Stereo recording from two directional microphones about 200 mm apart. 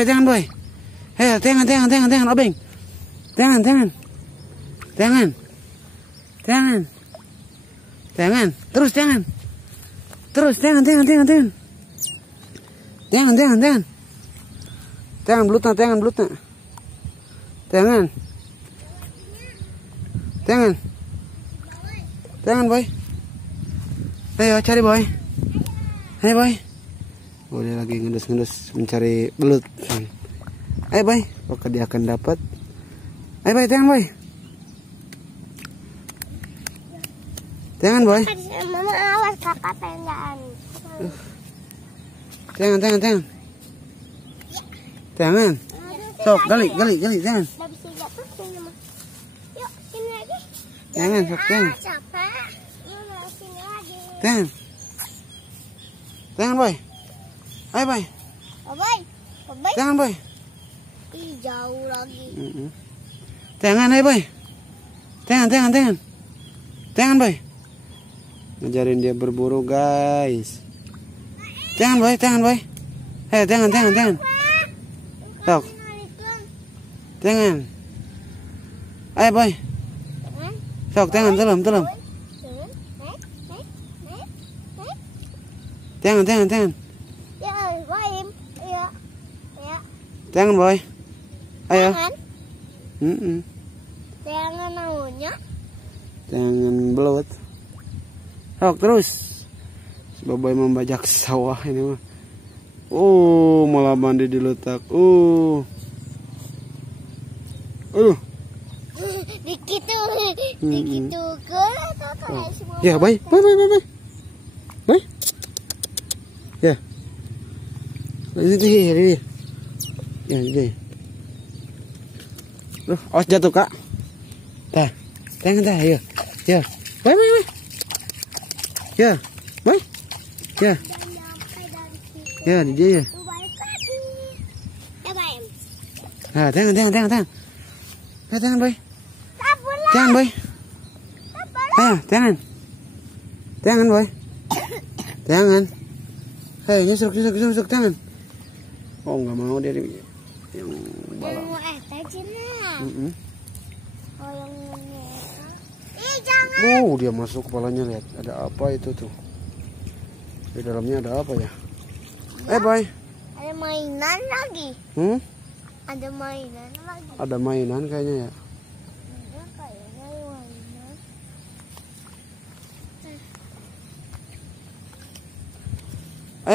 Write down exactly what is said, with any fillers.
Tangan boy. Hei, tangan, tangan, tangan, tangan, obeng. Tangan, tangan. Tangan. Tangan. Tangan. Terus tangan. Terus tangan, tangan, tangan, tangan. Tangan, tangan, tangan. Tangan belutnya, tangan belutnya. Tangan. Tangan. Tangan boy. Ayo cari boy. Ayo boy. Boleh lagi ngendus-ngendus mencari belut. Ayo boy, apakah dia akan dapat? Ayo boy, tangan boy. Tangan boy. Mama awas kakak tendaan. Tangan, tangan, tangan. Tangan. Sok, gali, gali, gali, tangan. Yuk, sini lagi. Tangan, sok, tangan. Tangan. Tangan boy. Ayo boy. Boy. Boy. Tangan boy. Ih, jauh lagi. Mm -mm. Tangan ayo boy. Tangan, tangan, tangan. Tangan boy. Ngajarin dia berburu guys. Tangan boy, tangan boy. Hei, tangan, tangan, tangan. Tok. Tangan. Ayo boy. Sok, tangan, telum, telum. Tangan, tangan, tangan. Tangan boy. Ayo. Tangan. Mm -mm. Tangan naunya. Tangan belut. Sok terus. Boy membajak sawah ini mah. Oh, malah mandi diletak. Oh. Uh. Dikit tuh. Dikit tuh. Ya, boy. Boy, boy, boy, boy. Boy. Ya. Ini tuh, ini. Ya, jadi. Loh, awas jatuh, Kak. Dah. Tangan dah, ya. Ya. Boy, boy, boy. Ya. Boy. Ya. Ya, di dia ya. Nah, tangan, tangan, tangan, tangan. Nah, tangan, boy. Tangan, boy. Ah, tangan. Tangan, boy. Tangan. Hei, nyusuk, nyusuk, nyusuk, tangan. Oh, nggak mau dia yang balak. Mm -mm. Oh, dia masuk kepalanya, lihat. Ada apa itu tuh? Di dalamnya ada apa ya? Eh, boy. Ada mainan lagi. Hmm? Ada mainan lagi. Ada mainan kayaknya ya. Ada kayaknya mainan.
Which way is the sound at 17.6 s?
10° left (ahead or behind).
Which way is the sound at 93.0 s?
5° right (ahead or behind).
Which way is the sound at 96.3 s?
20° right (ahead or behind).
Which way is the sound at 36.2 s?
55° right (ahead or behind).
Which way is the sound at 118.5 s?
55° left (ahead or behind).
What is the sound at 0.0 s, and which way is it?
A man's voice, centre (ahead or behind).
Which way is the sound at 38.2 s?
30° right (ahead or behind).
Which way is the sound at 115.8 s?
30° left (ahead or behind).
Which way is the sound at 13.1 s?
25° left (ahead or behind).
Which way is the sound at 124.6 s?
40° left (ahead or behind).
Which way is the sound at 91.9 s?
25° right (ahead or behind).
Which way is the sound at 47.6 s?
25° left (ahead or behind).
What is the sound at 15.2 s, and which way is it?
A man's voice, centre (ahead or behind).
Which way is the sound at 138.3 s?
20° right (ahead or behind).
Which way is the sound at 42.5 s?
5° left (ahead or behind).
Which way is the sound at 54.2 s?
10° left (ahead or behind).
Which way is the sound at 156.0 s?
55° right (ahead or behind).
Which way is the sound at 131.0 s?
40° left (ahead or behind).